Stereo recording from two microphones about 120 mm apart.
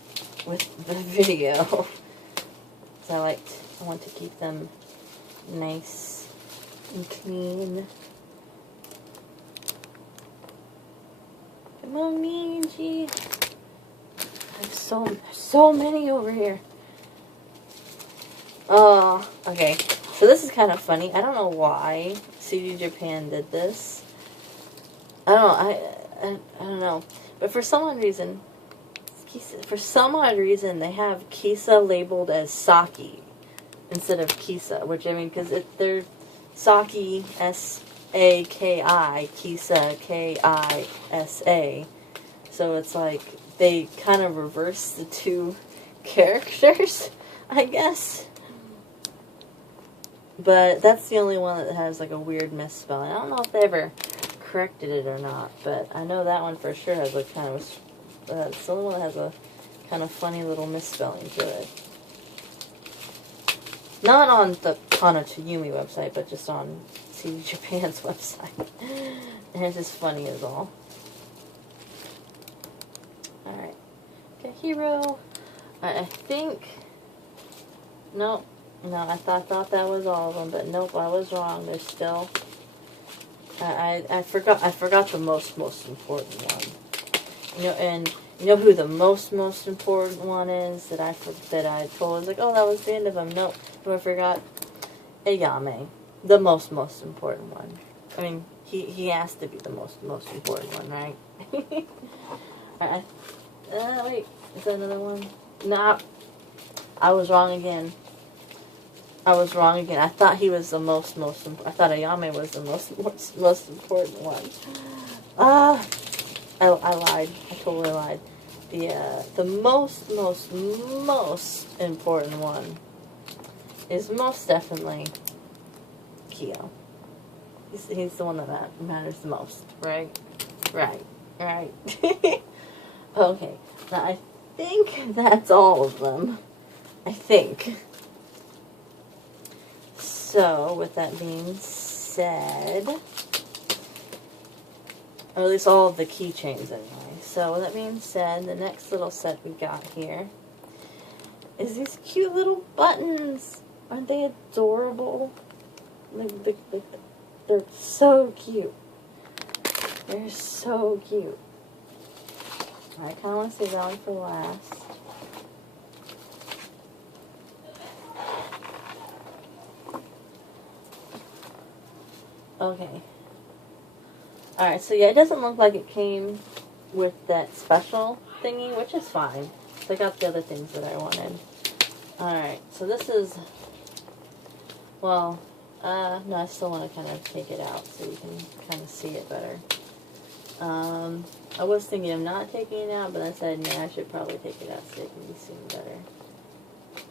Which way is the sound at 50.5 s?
55° right (ahead or behind).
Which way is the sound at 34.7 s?
50° right (ahead or behind).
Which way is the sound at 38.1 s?
60° right (ahead or behind).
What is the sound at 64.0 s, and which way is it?
Speech, 55° right (ahead or behind).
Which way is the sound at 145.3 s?
55° right (ahead or behind).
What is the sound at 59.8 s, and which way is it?
Speech, 55° right (ahead or behind).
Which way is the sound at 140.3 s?
50° right (ahead or behind).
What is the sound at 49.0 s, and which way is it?
Tick-tock, 5° right (ahead or behind).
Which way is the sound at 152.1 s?
50° right (ahead or behind).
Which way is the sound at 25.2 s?
60° right (ahead or behind).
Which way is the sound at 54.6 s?
45° right (ahead or behind).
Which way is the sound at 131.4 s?
55° right (ahead or behind).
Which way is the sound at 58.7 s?
35° right (ahead or behind).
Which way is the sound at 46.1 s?
50° right (ahead or behind).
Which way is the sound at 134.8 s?
45° right (ahead or behind).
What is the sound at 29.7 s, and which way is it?
A woman's voice, 50° right (ahead or behind).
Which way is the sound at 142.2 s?
55° right (ahead or behind).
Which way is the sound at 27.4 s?
50° right (ahead or behind).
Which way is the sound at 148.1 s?
55° right (ahead or behind).